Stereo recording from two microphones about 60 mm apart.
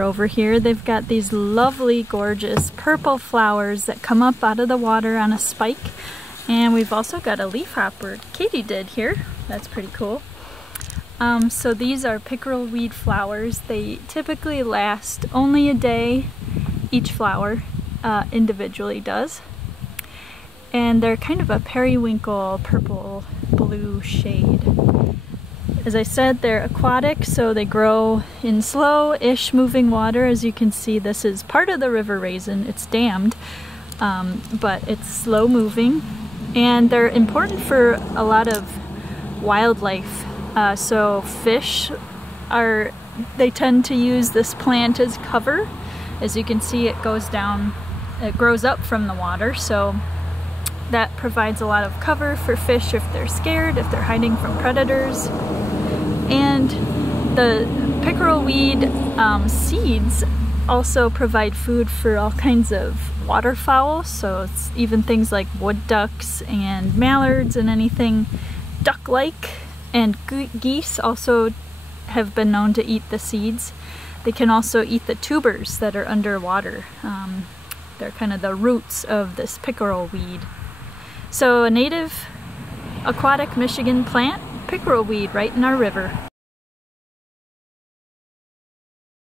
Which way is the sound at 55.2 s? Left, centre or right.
Left.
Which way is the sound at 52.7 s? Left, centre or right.
Centre.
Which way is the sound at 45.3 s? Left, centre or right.
Centre.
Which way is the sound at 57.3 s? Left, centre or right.
Centre.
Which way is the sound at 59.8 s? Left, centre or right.
Centre.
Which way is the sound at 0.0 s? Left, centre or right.
Centre.